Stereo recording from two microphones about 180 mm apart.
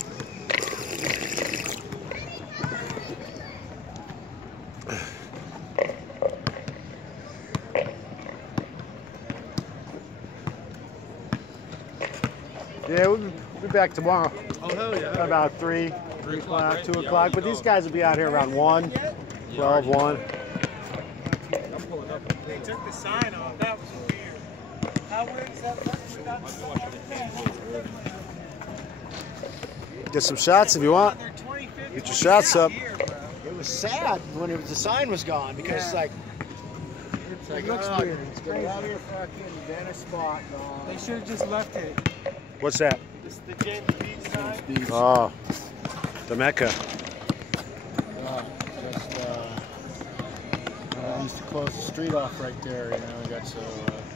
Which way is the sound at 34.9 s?
75° right (ahead or behind).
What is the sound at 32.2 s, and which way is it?
Speech, 10° left (ahead or behind).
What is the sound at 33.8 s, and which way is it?
Speech, 10° right (ahead or behind).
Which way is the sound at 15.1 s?
20° left (ahead or behind).